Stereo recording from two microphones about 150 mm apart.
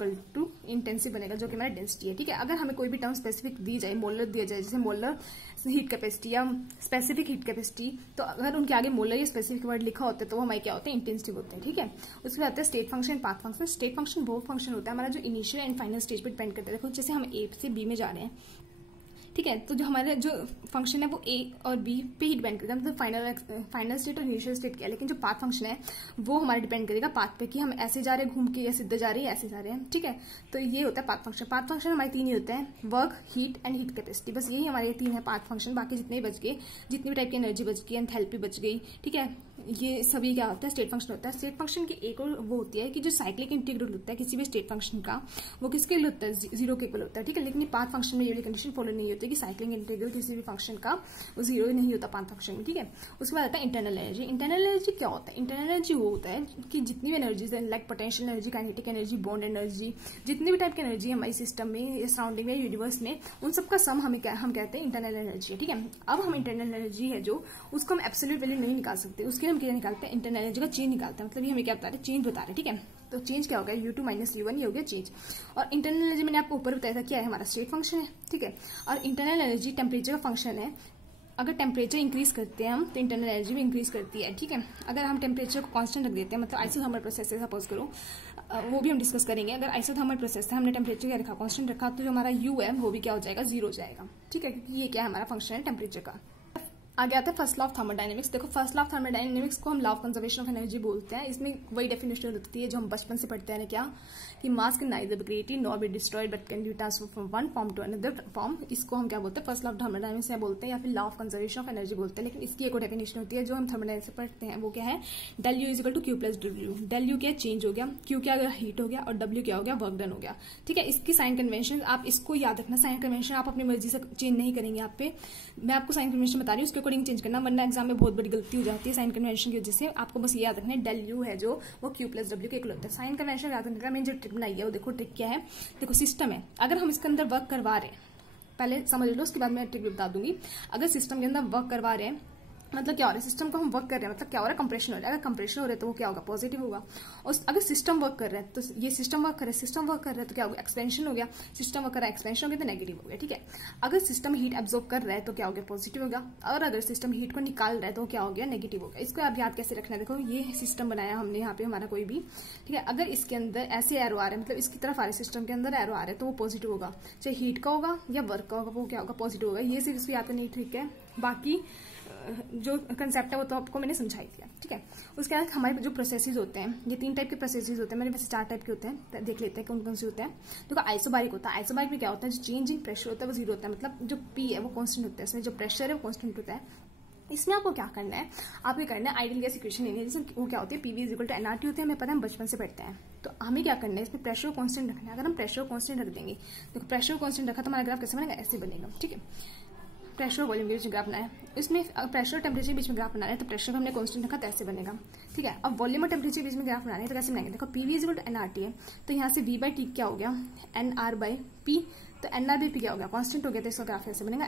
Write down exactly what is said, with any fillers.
To intensive बनेगा, जो कि हमारा डेंसिटी है। ठीक है, अगर हमें कोई भी टर्म स्पेसिफिक दी जाए, मोलर दिया जाए, जैसे मोलर हीट कैपेसिटी या स्पेसिफिक हीट कैपेसिटी, तो अगर उनके आगे मोलर या स्पेसिफिक वर्ड लिखा होता है तो वो हमारे क्या होते हैं, इंटेंसिव होते हैं। ठीक है, उसके बाद आता है state function, path function. State function वो फंक्शन होता है हमारा जो इनिशियल एंड फाइनल स्टेज पर डिपेंड करता है। देखो जैसे हम ए से बी में जा रहे हैं, ठीक है, तो जो हमारे जो फंक्शन है वो ए और बी पे ही डिपेंड करेगा, मतलब फाइनल फाइनल स्टेट और इनिशियल स्टेट क्या है। लेकिन जो पाथ फंक्शन है वो हमारा डिपेंड करेगा पाथ पे, कि हम ऐसे जा रहे हैं घूम के या सीधे जा रहे हैं, ऐसे जा रहे हैं। ठीक है, तो ये होता है पाथ फंक्शन। पाथ फंक्शन हमारे तीन ही होते हैं, work, heat and heat capacity. बस यही हमारे तीन है पाथ फंक्शन। बाकी जितने भी बच गए, जितनी भी टाइप की एनर्जी बच गई, एंथैल्पी बच गई, ठीक है, ये सभी क्या होता है, स्टेट फंक्शन होता है। स्टेट फंक्शन की एक और वो होती है कि जो साइक्लिक इंटीग्रल होता है किसी भी स्टेट फंक्शन का, वो किसके लिए होता है, जीरो के इक्वल होता है। ठीक है, लेकिन पाथ फंक्शन में ये वाली कंडीशन फॉलो नहीं होती कि साइक्लिक इंटीग्रल किसी भी फंक्शन का वो जीरो ही नहीं होता पाथ फंक्शन में। ठीक है, उसके बाद आता है इंटरनल एनर्जी। इंटरनल एनर्जी क्या होता है, इंटरनल एनर्जी वो होता है कि जितनी भी एनर्जीज है, like potential energy, kinetic energy, bond energy, जितनी भी टाइप की एनर्जी है हमारे सिस्टम में, सराउंडिंग में, यूनिवर्स में, उन सबका सम हमें हम कहते हैं इंटरनल एनर्जी है। ठीक है, अब हम इंटरनल एनर्जी है जो, उसको हम एब्सोल्यूट वैल्यू नहीं निकाल सकते, उसके हम क्या निकालते हैं, इंटरनल एनर्जी का चेंज निकालते हैं। मतलब ये हमें क्या बता रहे हैं, चेंज बता रहे हैं। ठीक है, तो चेंज क्या होगा, you to minus you one, ये हो गया चेंज। और इंटरनल एनर्जी मैंने आपको ऊपर बताया था क्या है, हमारा स्टेट फंक्शन है। ठीक है, और इंटरनल एनर्जी टेम्परेचर का फंक्शन है। अगर टेम्परेचर इंक्रीज करते हैं हम तो इंटरनल एनर्जी भी इंक्रीज करती है। ठीक है, अगर हम टेम्परेचर को कांस्टेंट रख देते हैं, मतलब आइसोथर्मल प्रोसेस है सपोज करो, वो भी हम डिस्कस करेंगे। अगर आइसोथर्मल प्रोसेस है, हमने टेम्परेचर क्या रखा, कांस्टेंट रखा, तो जो हमारा यू है वो भी क्या हो जाएगा, जीरो हो जाएगा। ठीक है, क्योंकि ये क्या है, हमारा फंक्शन है टेम्परेचर का। आगे आता है फर्स्ट लॉ ऑफ थर्मोडायनेमिक्स। देखो फर्स्ट लॉ ऑफ थर्मोडायनेमिक्स को हम law of conservation of energy बोलते हैं। इसमें वही डेफिनेशन होती है जो हम बचपन से पढ़ते हैं, क्या कि मास can neither be created nor be destroyed but can be transfer from one form to another form. इसको हम क्या बोलते हैं, फर्स्ट लॉ ऑफ थर्मोडायनेमिक्स बोलते हैं, या फिर law of conservation of energy बोलते हैं। लेकिन इसकी एक और डेफिनेशन होती है जो हम थर्मोडायनेमिक्स से पढ़ते हैं, वो क्या है, del you is equal to Q plus W. Del you क्या चेंज हो गया, क्यू क्या हीट हो गया, और डब्ल्यू क्या हो गया, वर्क डन हो गया। ठीक है, इसकी साइन कन्वेंशन आप इसको याद रखना। साइन कन्वेंशन आप अपनी मर्जी से चेंज नहीं करेंगे। आप पे मैं आपको साइन कन्वेंशन बता रही हूँ, उसके अकॉर्डिंग चेंज करना, वरना एग्जाम में बहुत बड़ी गलती हो जाती है साइन कन्वेंशन की वजह से। आपको बस ये याद रखना है, डेल यू है जो वो क्यू प्लस डब्ल्यू के इक्वल होता है। साइन कन्वेंशन याद रखने का मैंने जो ट्रिक बनाई है वो देखो, ट्रिक क्या है, देखो सिस्टम है, अगर हम इसके अंदर वर्क करवा रहे हैं, पहले समझ लो उसके बाद मैं ट्रिक भी बता दूंगी। अगर सिस्टम के अंदर वर्क करवा रहे हैं, मतलब क्या हो रहा है, सिस्टम को हम वर्क कर रहे हैं, मतलब क्या हो रहा है, कंप्रेशन हो रहा है। अगर कंप्रेशन हो रहा है तो वो क्या होगा, पॉजिटिव होगा। और अगर सिस्टम वर्क कर रहा है तो ये सिस्टम वर्क कर रहा है, सिस्टम वर्क कर रहा है तो क्या होगा, एक्सपेंशन हो गया। सिस्टम वर्क कर रहा है, एक्सपेंशन हो गया तो नेगेटिव हो गया। ठीक है, अगर सिस्टम हीट एब्जॉर्ब कर रहा है तो क्या हो गया, पॉजिटिव होगा। और अगर सिस्टम हीट को निकाल रहा है तो क्या हो गया, नेगेटिव हो गया। इसको आप याद कैसे रखना है, देखो ये सिस्टम बनाया हमने यहाँ पे हमारा कोई भी, ठीक है, अगर इसके अंदर ऐसे एरो आ रहे हैं, मतलब इसकी तरफ आ रहे सिस्टम के अंदर एरो आ रहे हैं तो वो पॉजिटिव होगा, चाहे हीट का होगा या वर्क का होगा, वो क्या होगा, पॉजिटिव होगा। ये सिर्फ इसको याद करनी ठीक है, बाकी जो कंसेप्ट है वो तो आपको मैंने समझाई दिया। ठीक है, उसके बाद हमारे जो प्रोसेसेस होते हैं, ये तीन टाइप के प्रोसेसेस होते हैं, मेरे पास चार टाइप के होते हैं, देख लेते हैं कौन कौन से होते हैं। देखो आइसोबारिक होता है, आइसोबारिक में क्या होता है, जो चेंज इन प्रेशर होता है वो जीरो होता है, मतलब जो पी है वो कांस्टेंट होता है, इसमें जो प्रेशर है वो कांस्टेंट होता है। इसमें आपको क्या करना है, आपको करना है आइडियल गैस इक्वेशन लेनी है, जैसे वो क्या होती है, PV is equal to NRT होती है, हमें पता है हम बचपन से पढ़ते हैं। तो हमें क्या करना है, इसमें प्रेशर को कांस्टेंट रखना है। अगर हम प्रेशर को कांस्टेंट रख देंगे, देखो प्रेशर को कांस्टेंट रखा तो हमारा ग्राफ कैसे बनेगा, ऐसे बनेगा। ठीक है, प्रेशर वॉल्यूम के बीच में ग्राफ बनाया, इसमें प्रेशर टेम्परेचर के बीच में ग्राफ बना रहे हैं तो प्रेशर को हमने कांस्टेंट रखा तो ऐसे बनेगा। ठीक है, अब वॉल्यूम और टेम्परेचर के बीच में ग्राफ बना रहे हैं तो कैसे बनाएंगे, देखो PV is equal to NRT है, तो यहाँ से वी बाई टी क्या हो गया, एन आर बाई पी, तो एन आर बाई पी क्या हो गया, कांस्टेंट हो गया, तो इसका ग्राफ ऐसे बनेगा,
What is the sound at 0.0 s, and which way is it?
A woman's voice, 25° right (ahead or behind).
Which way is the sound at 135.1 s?
35° right (ahead or behind).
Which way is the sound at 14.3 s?
20° right (ahead or behind).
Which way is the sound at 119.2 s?
40° right (ahead or behind).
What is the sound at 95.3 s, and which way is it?
A woman's voice, 25° right (ahead or behind).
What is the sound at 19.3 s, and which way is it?
A woman's voice, 35° right (ahead or behind).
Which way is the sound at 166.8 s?
25° right (ahead or behind).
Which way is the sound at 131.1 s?
15° right (ahead or behind).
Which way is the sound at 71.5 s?
35° right (ahead or behind).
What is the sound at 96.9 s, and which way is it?
A woman's voice, 25° right (ahead or behind).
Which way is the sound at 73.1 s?
25° right (ahead or behind).